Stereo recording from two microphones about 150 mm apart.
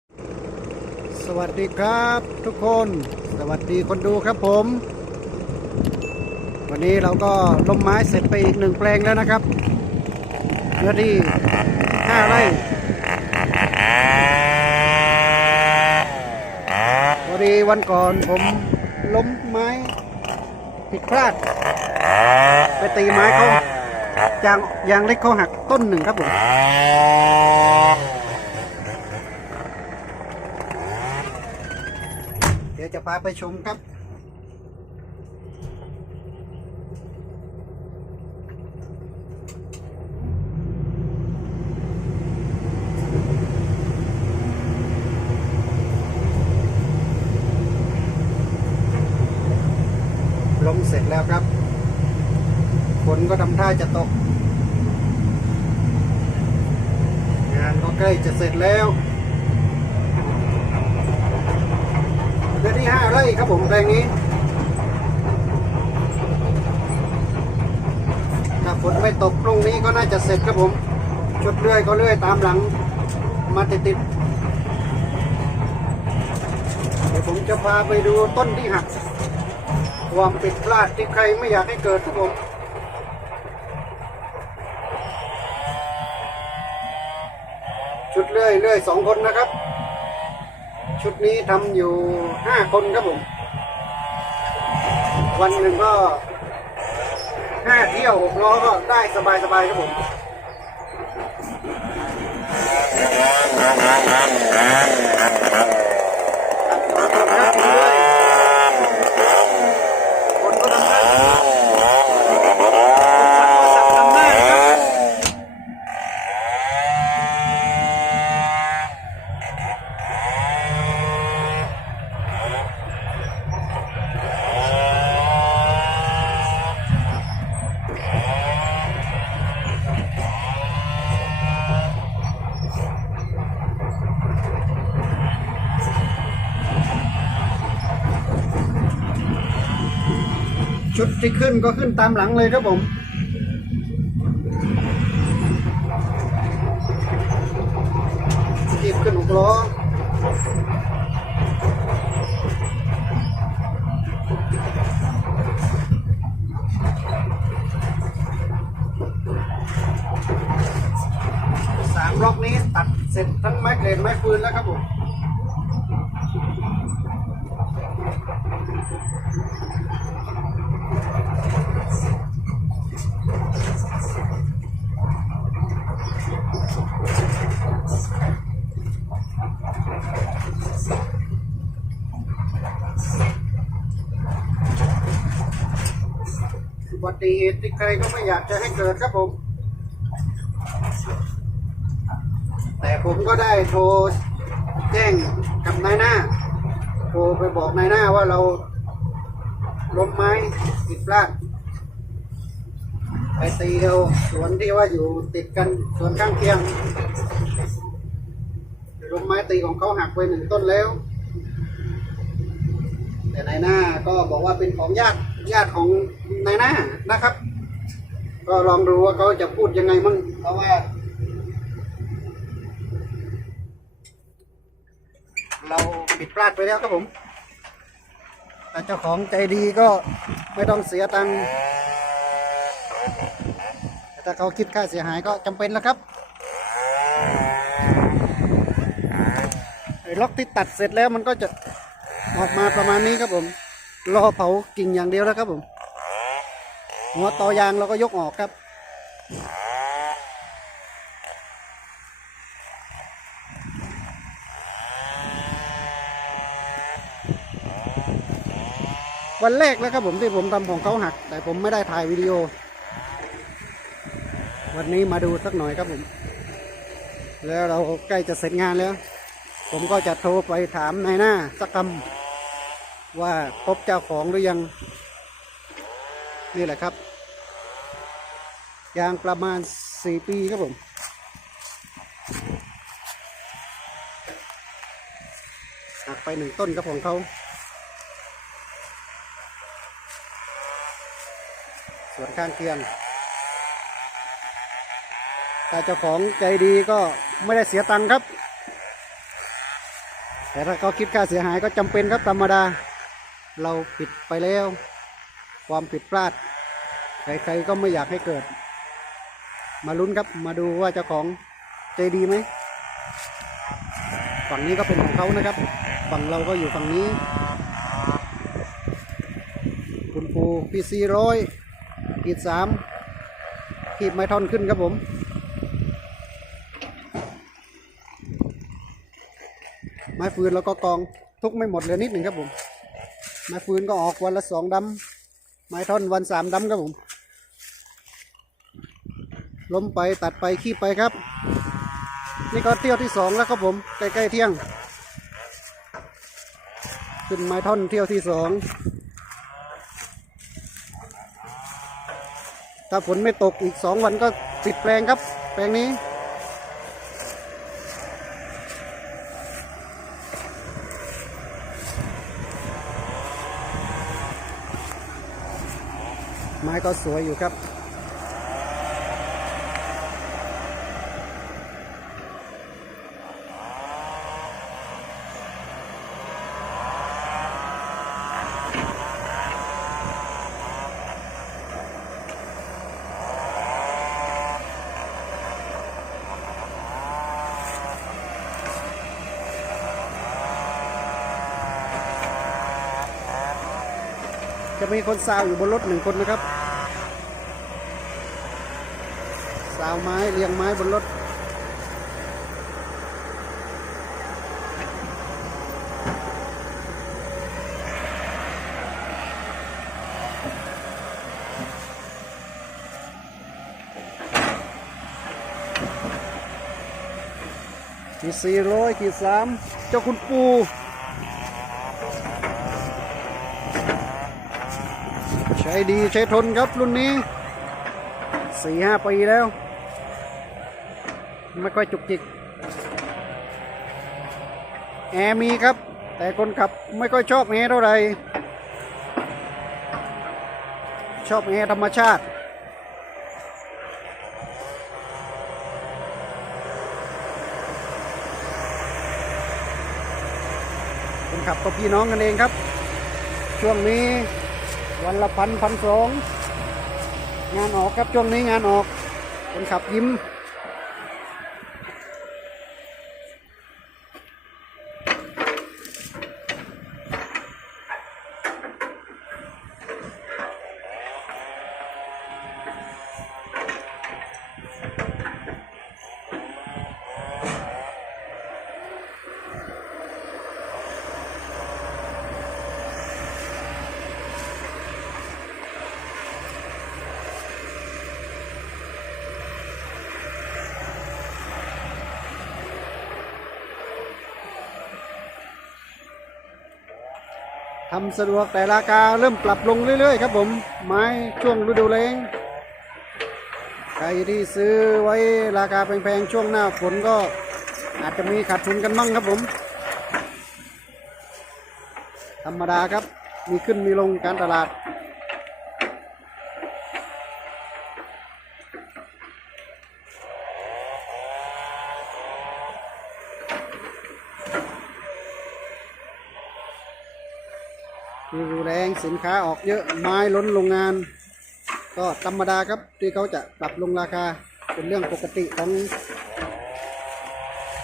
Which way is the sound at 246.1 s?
40° left (ahead or behind).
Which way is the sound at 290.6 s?
50° left (ahead or behind).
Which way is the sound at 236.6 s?
90° left.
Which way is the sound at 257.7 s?
55° left (ahead or behind).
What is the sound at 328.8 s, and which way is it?
Chicken, 90° right.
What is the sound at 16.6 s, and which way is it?
Sheep, centre (ahead or behind).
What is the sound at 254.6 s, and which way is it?
Chainsaw, 50° left (ahead or behind).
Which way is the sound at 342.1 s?
5° right (ahead or behind).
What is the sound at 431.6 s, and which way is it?
Speech, 5° left (ahead or behind).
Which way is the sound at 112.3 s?
10° right (ahead or behind).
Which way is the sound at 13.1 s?
5° right (ahead or behind).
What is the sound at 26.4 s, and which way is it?
Vehicle, 20° right (ahead or behind).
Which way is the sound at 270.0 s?
10° left (ahead or behind).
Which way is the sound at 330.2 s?
Centre (ahead or behind).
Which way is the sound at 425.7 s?
Centre (ahead or behind).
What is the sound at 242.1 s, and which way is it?
Speech, 90° left.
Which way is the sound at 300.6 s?
Centre (ahead or behind).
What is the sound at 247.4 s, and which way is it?
Speech, centre (ahead or behind).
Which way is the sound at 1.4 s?
5° left (ahead or behind).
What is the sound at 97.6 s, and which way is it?
Speech, 15° left (ahead or behind).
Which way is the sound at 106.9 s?
10° right (ahead or behind).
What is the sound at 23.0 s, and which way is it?
Speech, 5° left (ahead or behind).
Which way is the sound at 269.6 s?
30° left (ahead or behind).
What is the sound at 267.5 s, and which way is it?
Speech, 5° left (ahead or behind).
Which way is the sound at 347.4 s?
5° right (ahead or behind).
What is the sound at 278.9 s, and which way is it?
Speech, 10° right (ahead or behind).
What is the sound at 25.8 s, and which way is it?
Speech, 15° left (ahead or behind).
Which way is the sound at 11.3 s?
15° right (ahead or behind).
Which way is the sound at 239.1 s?
90° left.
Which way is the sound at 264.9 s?
10° left (ahead or behind).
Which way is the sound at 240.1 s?
5° left (ahead or behind).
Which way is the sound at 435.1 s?
Centre (ahead or behind).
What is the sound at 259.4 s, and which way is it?
Speech, centre (ahead or behind).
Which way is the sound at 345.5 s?
15° right (ahead or behind).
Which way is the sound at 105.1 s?
10° left (ahead or behind).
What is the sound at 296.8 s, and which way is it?
Speech, 10° left (ahead or behind).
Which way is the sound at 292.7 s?
90° left.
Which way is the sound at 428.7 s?
15° left (ahead or behind).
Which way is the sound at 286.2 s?
Centre (ahead or behind).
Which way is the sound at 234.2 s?
25° right (ahead or behind).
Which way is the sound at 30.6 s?
20° right (ahead or behind).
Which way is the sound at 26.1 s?
5° right (ahead or behind).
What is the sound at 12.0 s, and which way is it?
Speech, 5° right (ahead or behind).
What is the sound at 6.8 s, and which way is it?
Speech, centre (ahead or behind).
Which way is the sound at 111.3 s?
35° right (ahead or behind).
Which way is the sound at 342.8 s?
Centre (ahead or behind).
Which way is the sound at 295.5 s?
90° left.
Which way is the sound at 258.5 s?
45° left (ahead or behind).